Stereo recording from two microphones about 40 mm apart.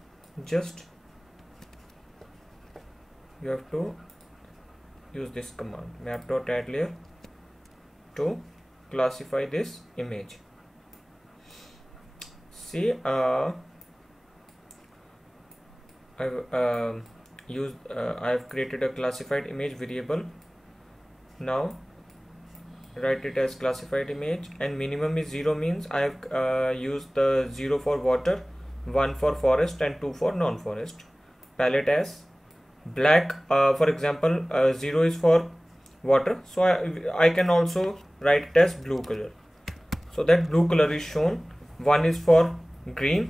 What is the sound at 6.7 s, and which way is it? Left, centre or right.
Speech, centre.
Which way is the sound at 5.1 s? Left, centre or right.
Centre.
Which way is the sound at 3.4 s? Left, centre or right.
Centre.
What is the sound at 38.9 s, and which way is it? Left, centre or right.
Speech, centre.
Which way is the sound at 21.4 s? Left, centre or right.
Centre.